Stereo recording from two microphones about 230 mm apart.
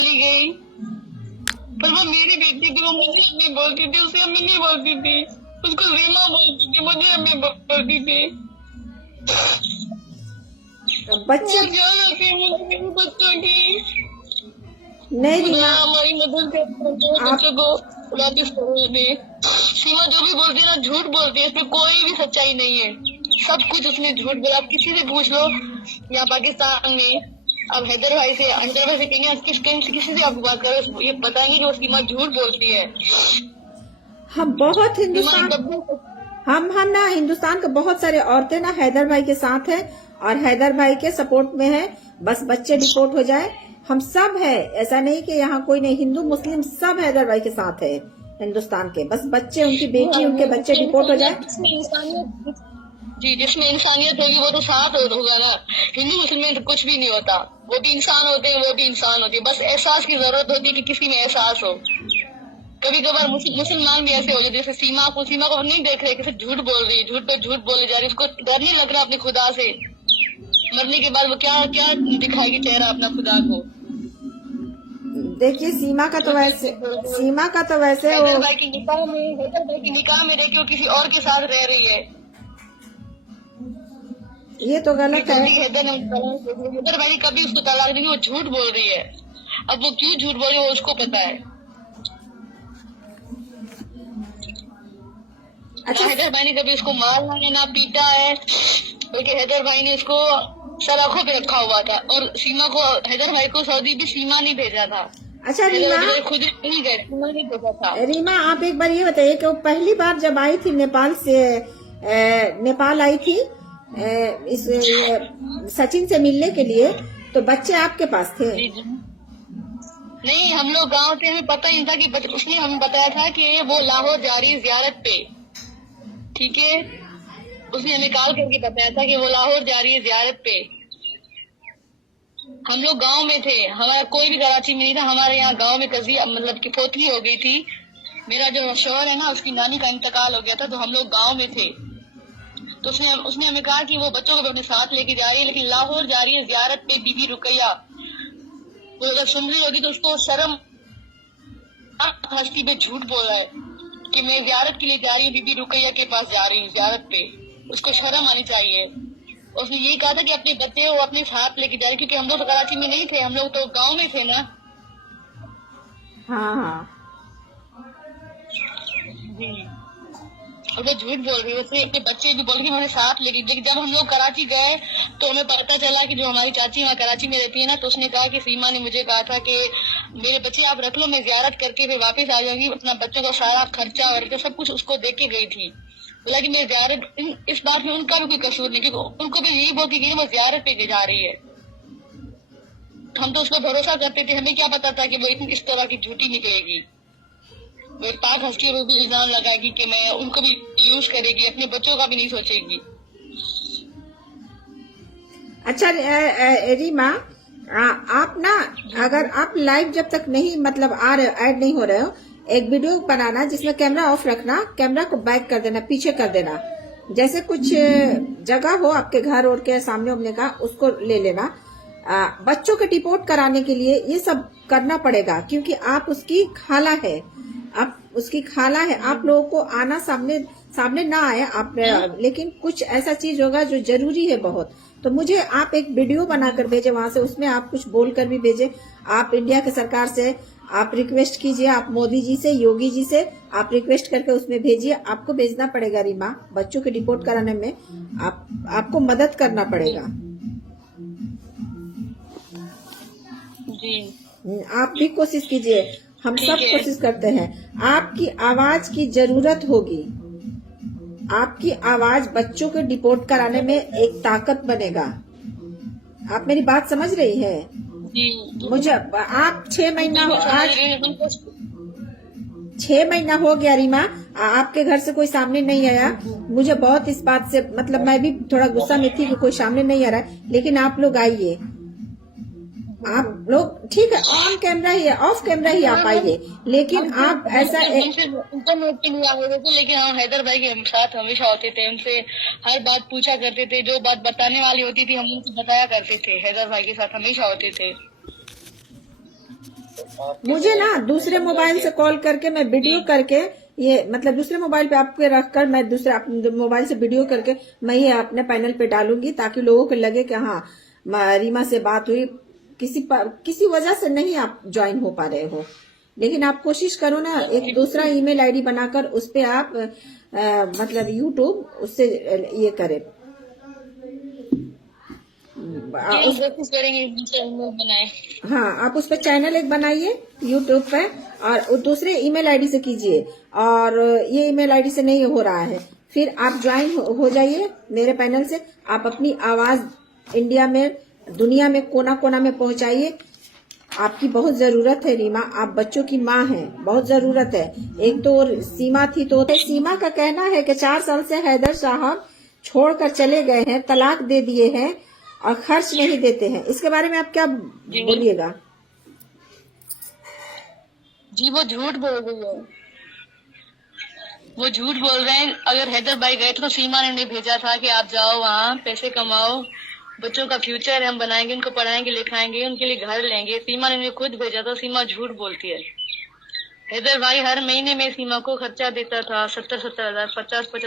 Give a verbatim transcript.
गई, पर वो मेरी बेटी थी, वो मुझे अम्मी बोलती थी, उसे अम्मी नहीं बोलती थी, उसको रीमा बोलती थी, मुझे अम्मी बोलती थी। बच्चे बच्चों की नहीं रीमा हमारी मदद करते बच्चों को वापस करोगे। सीमा जो भी बोलती है ना झूठ बोलती है, इसमें कोई भी सच्चाई नहीं है, सब कुछ उसने झूठ बोला। आप किसी से पूछ लो यहाँ पाकिस्तान में, अब हैदर भाई से अंदर भाई से कहेंगे, किस टाइम से किसी से आप बात करो, ये बताएंगे कि वो सीमा झूठ बोलती है। हम बहुत हिंदुस्तान हम हम ना हिंदुस्तान के बहुत सारे औरतें ना हैदर भाई के साथ है और हैदर भाई के सपोर्ट में है। बस बच्चे डिपोर्ट हो जाए, हम सब है, ऐसा नहीं कि यहाँ कोई नहीं, हिंदू मुस्लिम सब हैदर भाई के साथ है हिंदुस्तान के। बस बच्चे, उनकी बेटी, उनके बच्चे डिपोर्ट हो जाए। जी, जिसमें इंसानियत होगी वो तो साथ होगा ना। हिंदू मुस्लिम में कुछ भी नहीं होता, वो भी इंसान होते हैं, वो भी इंसान होती है। बस एहसास की जरूरत होती है कि किसी में एहसास हो। कभी कभार मुसलमान भी ऐसे हो जाते, जैसे सीमा को सीमा को नहीं देख रहे, किसी झूठ बोल रही है, झूठ पे झूठ बोले जा रही है, उसको डर नहीं लग रहा अपने खुदा से। मरने के बाद वो क्या क्या दिखाएगी चेहरा अपना खुदा को। देखिए सीमा का तो वैसे सीमा का तो वैसे वो निकाह में निकाह में रहकर किसी और के साथ रह रही है, ये तो गलत है। हैदर भाई कभी उसको तलाक देंगे, वो झूठ बोल रही है। अब वो क्यों झूठ बोल रही है वो उसको पता है। अच्छा, हैदर भाई ने कभी उसको मारा है ना पीटा है, बल्कि हैदर भाई ने उसको सलाखों पे रखा हुआ था। और सीमा को, हैदर भाई को सऊदी भी सीमा नहीं भेजा था। अच्छा रीमा, खुद नहीं गए, सीमा नहीं भेजा था। रीमा आप एक बार ये बताइए कि वो पहली बार जब आई थी नेपाल से, नेपाल आई थी इस सचिन से मिलने के लिए, तो बच्चे आपके पास थे? नहीं, हम लोग गांव थे, हमें पता ही नहीं था कि उसने हमें बताया था कि वो लाहौर जा रही जियारत पे, ठीक है। उसने हमें कॉल करके बताया था कि वो लाहौर जा रही है जियारत पे। हम लोग गांव में थे, हमारा कोई भी कराची में नहीं था। हमारे यहाँ गांव में तजिया मतलब की पोतली हो गई थी। मेरा जो शौहर है ना, उसकी नानी का इंतकाल हो गया था, तो हम लोग गांव में थे। तो उसने उसने हमें कहा कि वो बच्चों को अपने साथ लेके जा रही है, लेकिन लाहौर जा रही है जियारत पे बीबी रुकैया। वो अगर सुन रही होगी तो उसको शर्म, हस्ती पे झूठ बोल रहा है कि मैं जियारत के लिए जा रही हूँ, बीबी रुकैया के पास जा रही हूँ जियारत पे। उसको शर्म आनी चाहिए। उसने ये कहा था कि अपने बच्चे वो अपने साथ लेके जा रही, क्योंकि हम लोग तो कराची में नहीं थे, हम लोग तो गाँव में थे ना। हाँ हाँ जी, और वो झूठ बोल रही है, वैसे अपने बच्चे भी बोल रही मैंने साथ लेके। लेकिन जब हम लोग कराची गए तो हमें पता चला कि जो हमारी चाची वहाँ कराची में रहती है ना, तो उसने कहा कि सीमा ने मुझे कहा था कि मेरे बच्चे आप रख लो, मैं जियारत करके फिर वापस आ जाऊंगी। अपना बच्चों का सारा खर्चा और सब कुछ उसको दे के गई थी। बोला कि मैं जियारत, इस बात में उनका भी कोई कसूर नहीं, क्योंकि उनको भी यही बोल के वो जियारत पे जा रही है। हम तो उस पर भरोसा करते थे, हमें क्या पता था कि वो इस तरह की झूठी निकलेगी। पाक हस्तियों पर भी इल्जाम लगाएगी कि मैं उनको भी यूज करेगी, अपने बच्चों का भी नहीं सोचेगी। अच्छा रीमा, आप ना अगर आप लाइव जब तक नहीं मतलब आ रहे हो, ऐड नहीं हो रहे हो, एक वीडियो बनाना जिसमें कैमरा ऑफ रखना, कैमरा को बैक कर देना, पीछे कर देना, जैसे कुछ जगह हो आपके घर और के सामने उमने का, उसको ले लेना। आ, बच्चों के डिपोर्ट कराने के लिए ये सब करना पड़ेगा, क्योंकि आप उसकी खाला है, आप उसकी खाला है। आप लोगों को आना सामने सामने ना आए आप, लेकिन कुछ ऐसा चीज होगा जो जरूरी है बहुत, तो मुझे आप एक वीडियो बनाकर भेजे वहां से, उसमें आप कुछ बोलकर भी भेजे। आप इंडिया की सरकार से आप रिक्वेस्ट कीजिए, आप मोदी जी से, योगी जी से आप रिक्वेस्ट करके उसमें भेजिए। आपको भेजना पड़ेगा रीमा, बच्चों के डिपोर्ट कराने में आप आपको मदद करना पड़ेगा जी। आप भी कोशिश कीजिए, हम सब कोशिश करते हैं। आपकी आवाज की जरूरत होगी, आपकी आवाज बच्चों को डिपोर्ट कराने में एक ताकत बनेगा। आप मेरी बात समझ रही है? मुझे आप छह महीना हो, आज छह महीना हो गया रीमा, आपके घर से कोई सामने नहीं आया। मुझे बहुत इस बात से मतलब मैं भी थोड़ा गुस्सा में थी कि कोई सामने नहीं आ रहा है, लेकिन आप लोग आइए, आप लोग ठीक है, on camera he, of camera ही आप आइए, लेकिन आप ऐसा इंटरनेट के लिए आए थे, लेकिन हाँ हैदर भाई के साथ हमेशा होते थे, उनसे हर बात पूछा करते थे, जो बात बताने वाली होती थी हम उनको बताया करते थे। हैदर भाई के साथ हमेशा होते थे। मुझे ना दूसरे मोबाइल से कॉल करके मैं वीडियो करके ये मतलब दूसरे मोबाइल पे आपके रखकर मैं दूसरे मोबाइल से वीडियो करके मैं ये अपने पैनल पे डालूंगी, ताकि लोगों को लगे कि हाँ रीमा से बात हुई। किसी किसी वजह से नहीं आप ज्वाइन हो पा रहे हो, लेकिन आप कोशिश करो ना, एक दूसरा ईमेल आईडी बनाकर उस पे आप आ, मतलब यूट्यूब उससे ये करें, कोशिश करेंगे बनाए। हाँ, आप उस पर चैनल एक बनाइए यूट्यूब पे, और दूसरे ईमेल आईडी से कीजिए, और ये ईमेल आईडी से नहीं हो रहा है, फिर आप ज्वाइन हो जाइए मेरे पैनल से। आप अपनी आवाज इंडिया में, दुनिया में कोना कोना में पहुंचाइए। आपकी बहुत जरूरत है रीमा, आप बच्चों की माँ हैं, बहुत जरूरत है। एक तो सीमा थी, तो सीमा का कहना है कि चार साल से हैदर साहब छोड़कर चले गए हैं, तलाक दे दिए हैं और खर्च नहीं देते हैं। इसके बारे में आप क्या बोलिएगा? जी वो झूठ बोल रही है, वो झूठ बोल रहे हैं। अगर हैदर भाई गए तो सीमा ने नहीं भेजा था कि आप जाओ वहाँ पैसे कमाओ, बच्चों का फ्यूचर हम बनाएंगे, उनको पढ़ाएंगे लिखाएंगे, उनके लिए घर लेंगे। सीमा ने खुद भेजा था। सीमा झूठ बोलती है। हैदर भाई हर महीने में सीमा को खर्चा देता था, सत्तर सत्तर हजार पचास पचास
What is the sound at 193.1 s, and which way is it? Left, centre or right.
Speech, centre.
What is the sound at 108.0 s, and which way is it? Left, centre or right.
A woman's voice, centre.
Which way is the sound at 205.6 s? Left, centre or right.
Centre.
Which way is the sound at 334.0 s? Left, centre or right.
Right.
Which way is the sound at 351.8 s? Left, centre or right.
Centre.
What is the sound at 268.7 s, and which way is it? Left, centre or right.
A woman's voice, centre.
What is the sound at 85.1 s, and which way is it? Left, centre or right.
A woman's voice, centre.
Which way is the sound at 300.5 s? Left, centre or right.
Centre.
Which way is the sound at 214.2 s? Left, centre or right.
Centre.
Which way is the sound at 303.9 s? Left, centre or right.
Centre.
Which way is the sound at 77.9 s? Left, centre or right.
Centre.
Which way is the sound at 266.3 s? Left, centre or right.
Centre.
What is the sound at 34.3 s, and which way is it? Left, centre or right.
A woman's voice, centre.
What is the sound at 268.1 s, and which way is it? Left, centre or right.
A man's voice, right.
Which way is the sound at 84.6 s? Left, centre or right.
Centre.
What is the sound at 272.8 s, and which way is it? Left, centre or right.
A woman's voice, centre.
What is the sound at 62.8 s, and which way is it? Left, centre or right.
A woman's voice, centre.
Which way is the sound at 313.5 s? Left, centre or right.
Centre.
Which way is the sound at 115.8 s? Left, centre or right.
Centre.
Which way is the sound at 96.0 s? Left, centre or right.
Right.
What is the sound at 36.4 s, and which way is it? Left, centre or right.
A woman's voice, centre.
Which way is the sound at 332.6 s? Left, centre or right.
Right.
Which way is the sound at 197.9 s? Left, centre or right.
Centre.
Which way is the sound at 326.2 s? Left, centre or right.
Centre.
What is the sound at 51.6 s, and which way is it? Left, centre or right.
A woman's voice, centre.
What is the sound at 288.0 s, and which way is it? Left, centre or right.
A woman's voice, right.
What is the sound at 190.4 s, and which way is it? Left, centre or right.
Speech, centre.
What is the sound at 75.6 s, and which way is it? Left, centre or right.
A woman's voice, centre.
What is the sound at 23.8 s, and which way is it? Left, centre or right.
A woman's voice, centre.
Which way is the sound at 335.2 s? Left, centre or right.
Centre.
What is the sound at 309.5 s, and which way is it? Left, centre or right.
Speech, centre.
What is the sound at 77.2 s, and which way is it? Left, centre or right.
A woman's voice, centre.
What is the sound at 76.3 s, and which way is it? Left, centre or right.
A woman's voice, centre.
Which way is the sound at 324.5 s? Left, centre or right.
Centre.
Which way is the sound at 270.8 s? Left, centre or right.
Right.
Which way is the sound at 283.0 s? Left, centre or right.
Centre.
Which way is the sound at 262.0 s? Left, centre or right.
Centre.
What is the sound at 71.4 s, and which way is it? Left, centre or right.
A woman's voice, centre.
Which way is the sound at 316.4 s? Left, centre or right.
Centre.